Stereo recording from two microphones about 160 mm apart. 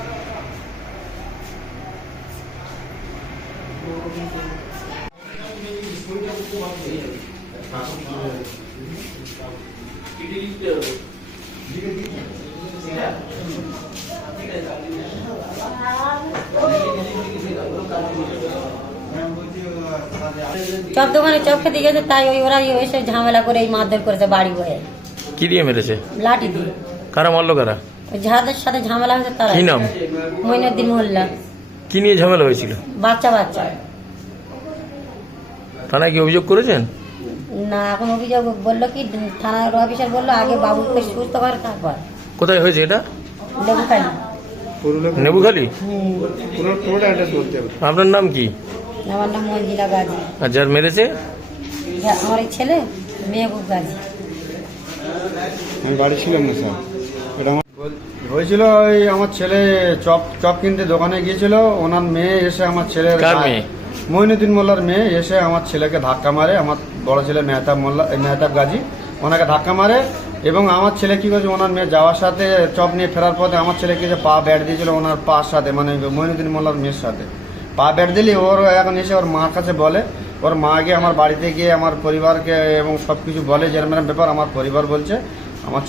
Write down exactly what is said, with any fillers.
Chop দোকানে chop খেতে গেছে, তাই ওই ওরা এসে ঝামেলা করে এই মারধর করেছে বাড়ি বয়ে। কি দিয়ে মেরেছে? লাঠি দিয়ে। কারা মারলো? কারা? যাদের সাথে ঝামেলা হয়েছে তারা। কি নাম? মইনুদ্দিন মোল্লা। কি নিয়ে ঝামেলা হয়েছিল? বাচ্চা বাচ্চা। থানায় কি অভিযোগ করেছেন? না, এখন অভিযোগ বললো কি থানার অফিসার বললো আগে বাবুকে সুস্থ করে তারপর। কোথায় হয়েছে এটা? নেবুখালী। নেবুখালী? আপনার নাম কি? আমার নাম মঞ্জিলা গাজী। আর যার মেরেছে? আমার এই ছেলে মেহবুব গাজী। আমি বাড়ি ছিলাম না স্যার। এটা হয়েছিল ওই আমার ছেলে চপ চপ কিনতে দোকানে গিয়েছিল, ওনার মেয়ে এসে আমার ছেলের মইনুদ্দিন মোল্লার মেয়ে এসে আমার ছেলেকে ধাক্কা মারে। আমার বড় ছেলে মেহতাব মোল্লা মেহতাব গাজী ওনাকে ধাক্কা মারে এবং আমার ছেলে কি করেছে ওনার মেয়ে যাওয়ার সাথে চপ নিয়ে ফেরার পথে আমার ছেলেকে যে পা ব্যাট দিয়েছিল ওনার পার সাথে, মানে মইনুদ্দিন মোল্লার মেয়ের সাথে পা ব্যাট দিলে ওর এখন এসে ওর মার কাছে বলে, ওর মা গিয়ে আমার বাড়িতে গিয়ে আমার পরিবারকে এবং সব কিছু বলে যেরকম ব্যাপার। আমার পরিবার বলছে আমার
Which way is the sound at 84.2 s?
10° right (ahead or behind).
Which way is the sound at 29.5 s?
15° right (ahead or behind).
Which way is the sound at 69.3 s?
10° right (ahead or behind).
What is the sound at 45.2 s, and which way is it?
Speech, 15° right (ahead or behind).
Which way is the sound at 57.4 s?
50° right (ahead or behind).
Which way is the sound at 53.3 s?
Centre (ahead or behind).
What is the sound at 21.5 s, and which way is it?
A woman's voice, 5° right (ahead or behind).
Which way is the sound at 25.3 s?
10° right (ahead or behind).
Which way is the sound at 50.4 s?
15° right (ahead or behind).